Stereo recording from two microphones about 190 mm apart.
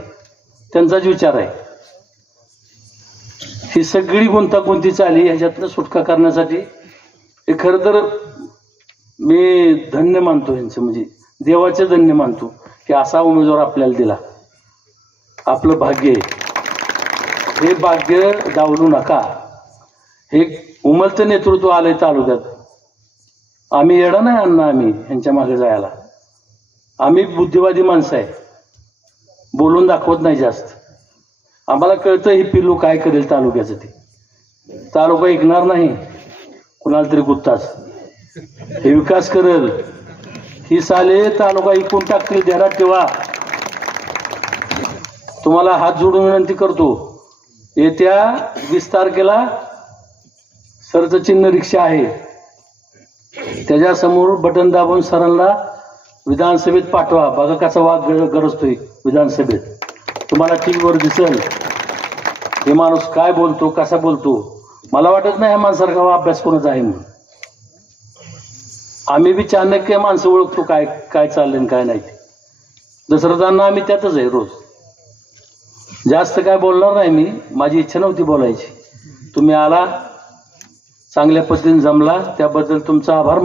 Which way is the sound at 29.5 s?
Centre (ahead or behind).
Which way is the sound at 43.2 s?
55° right (ahead or behind).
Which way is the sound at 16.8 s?
50° right (ahead or behind).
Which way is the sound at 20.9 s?
Centre (ahead or behind).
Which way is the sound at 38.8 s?
Centre (ahead or behind).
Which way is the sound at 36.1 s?
10° right (ahead or behind).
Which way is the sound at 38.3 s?
55° right (ahead or behind).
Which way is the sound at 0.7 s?
Centre (ahead or behind).